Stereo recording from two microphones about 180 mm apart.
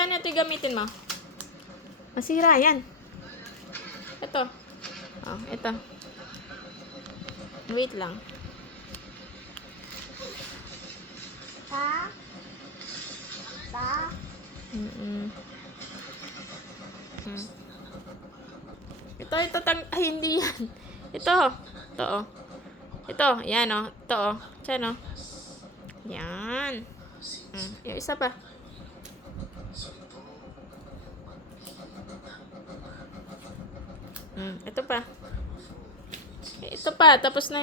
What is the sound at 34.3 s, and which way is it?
A woman's voice, 15° left (ahead or behind).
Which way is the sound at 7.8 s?
25° left (ahead or behind).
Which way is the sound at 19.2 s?
20° left (ahead or behind).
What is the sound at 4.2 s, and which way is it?
Speech, 30° left (ahead or behind).